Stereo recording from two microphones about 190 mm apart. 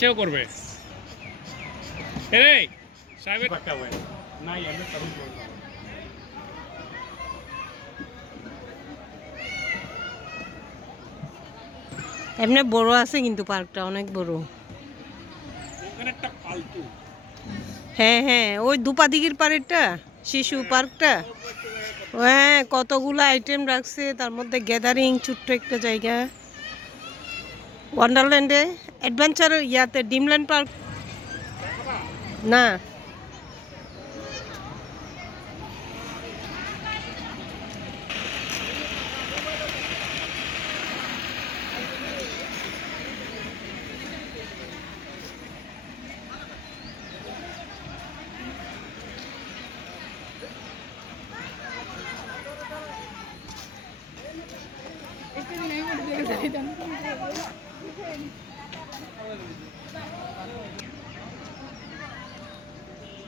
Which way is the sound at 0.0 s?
65° right (ahead or behind).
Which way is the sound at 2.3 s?
60° right (ahead or behind).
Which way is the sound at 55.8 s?
65° right (ahead or behind).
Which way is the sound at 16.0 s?
40° right (ahead or behind).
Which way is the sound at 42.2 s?
60° right (ahead or behind).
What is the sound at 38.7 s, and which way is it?
Fire, 35° right (ahead or behind).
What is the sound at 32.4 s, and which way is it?
Speech, 5° right (ahead or behind).